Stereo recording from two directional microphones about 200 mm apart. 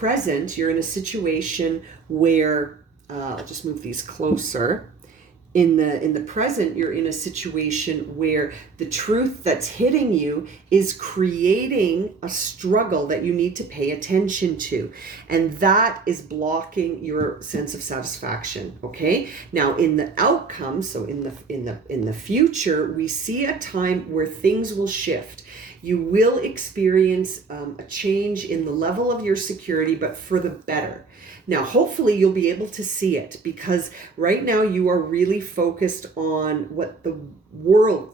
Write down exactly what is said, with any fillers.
present, you're in a situation where, uh, I'll just move these closer. In the in the present, you're in a situation where the truth that's hitting you is creating a struggle that you need to pay attention to. And that is blocking your sense of satisfaction. Okay? Now in the outcome, so in the in the in the future, we see a time where things will shift. You will experience um, a change in the level of your security, but for the better. Now, hopefully you'll be able to see it, because right now you are really focused on what the world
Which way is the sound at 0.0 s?
40° right (ahead or behind).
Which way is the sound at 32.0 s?
40° right (ahead or behind).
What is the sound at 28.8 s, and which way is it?
Speech, 45° right (ahead or behind).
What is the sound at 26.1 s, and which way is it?
Speech, 40° right (ahead or behind).